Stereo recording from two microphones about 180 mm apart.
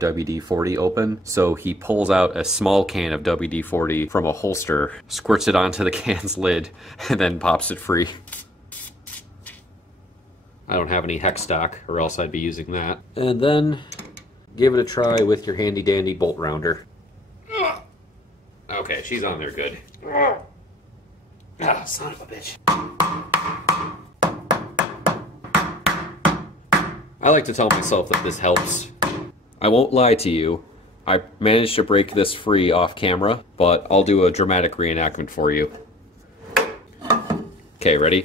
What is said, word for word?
W D forty open. So he pulls out a small can of W D forty from a holster, squirts it onto the can's lid, and then pops it free. I don't have any hex stock, or else I'd be using that. And then give it a try with your handy dandy bolt rounder. Okay, she's on there good. Ah, son of a bitch. I like to tell myself that this helps. I won't lie to you. I managed to break this free off camera, but I'll do a dramatic reenactment for you. Okay, ready?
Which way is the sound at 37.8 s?
35° left (ahead or behind).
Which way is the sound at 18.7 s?
45° left (ahead or behind).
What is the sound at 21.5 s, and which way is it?
Speech, 40° left (ahead or behind).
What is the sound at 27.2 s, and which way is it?
Speech, 40° left (ahead or behind).